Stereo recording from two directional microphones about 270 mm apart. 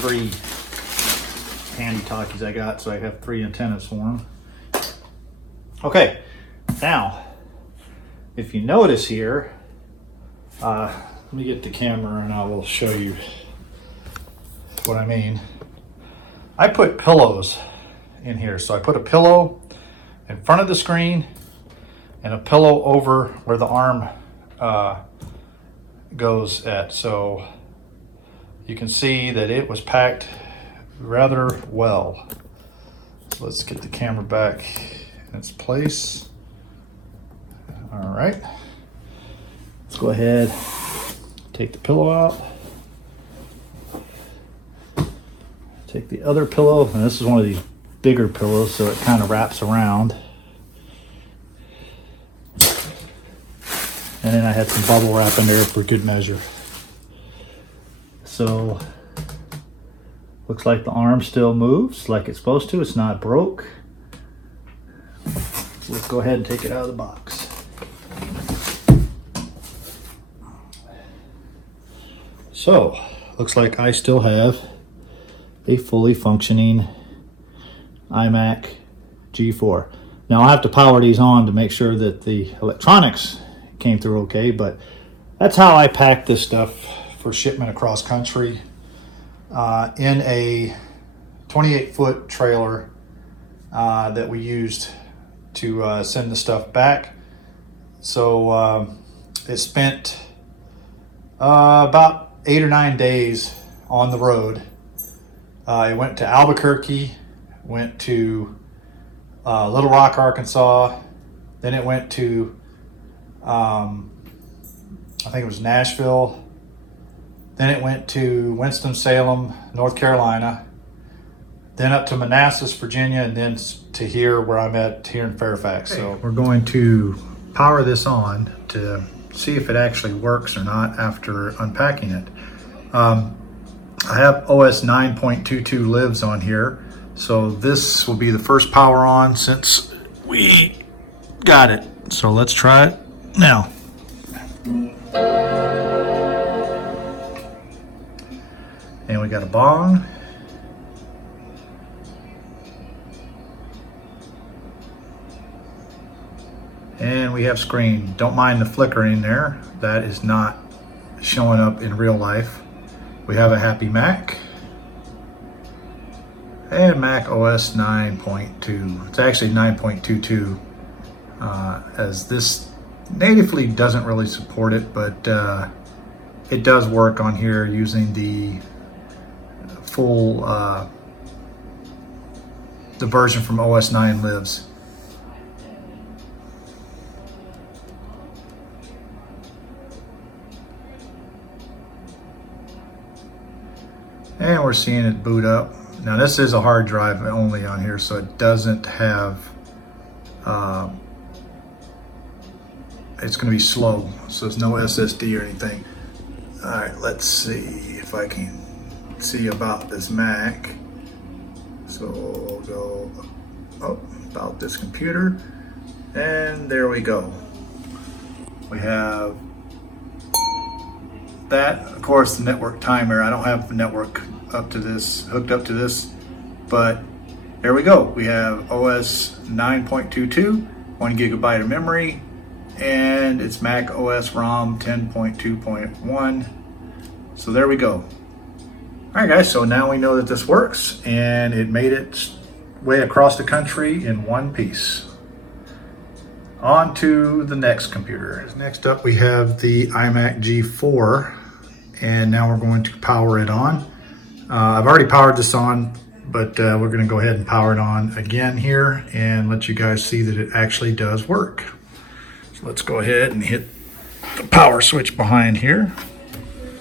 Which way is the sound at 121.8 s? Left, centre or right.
Centre.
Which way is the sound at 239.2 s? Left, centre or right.
Centre.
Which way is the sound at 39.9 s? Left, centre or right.
Centre.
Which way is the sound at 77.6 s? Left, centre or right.
Centre.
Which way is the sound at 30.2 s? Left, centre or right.
Centre.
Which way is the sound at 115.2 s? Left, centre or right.
Centre.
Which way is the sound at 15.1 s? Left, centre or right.
Centre.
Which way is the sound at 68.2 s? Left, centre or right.
Centre.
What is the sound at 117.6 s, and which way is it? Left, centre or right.
Speech, centre.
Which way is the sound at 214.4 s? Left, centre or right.
Centre.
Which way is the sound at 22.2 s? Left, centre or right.
Centre.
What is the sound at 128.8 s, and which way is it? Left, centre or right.
Speech, centre.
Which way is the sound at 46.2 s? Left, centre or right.
Centre.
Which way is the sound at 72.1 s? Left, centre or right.
Right.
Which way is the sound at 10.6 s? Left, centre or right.
Centre.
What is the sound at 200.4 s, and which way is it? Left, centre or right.
Speech, centre.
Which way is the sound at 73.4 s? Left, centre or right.
Centre.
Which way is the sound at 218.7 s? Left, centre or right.
Centre.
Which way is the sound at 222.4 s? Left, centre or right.
Centre.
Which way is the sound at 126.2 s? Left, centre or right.
Centre.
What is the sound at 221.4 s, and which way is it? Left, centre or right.
Speech, centre.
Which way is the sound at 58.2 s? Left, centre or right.
Centre.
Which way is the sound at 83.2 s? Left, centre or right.
Centre.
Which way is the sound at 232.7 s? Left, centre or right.
Centre.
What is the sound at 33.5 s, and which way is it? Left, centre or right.
Speech, centre.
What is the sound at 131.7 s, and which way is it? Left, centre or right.
Speech, centre.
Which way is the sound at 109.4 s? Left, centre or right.
Centre.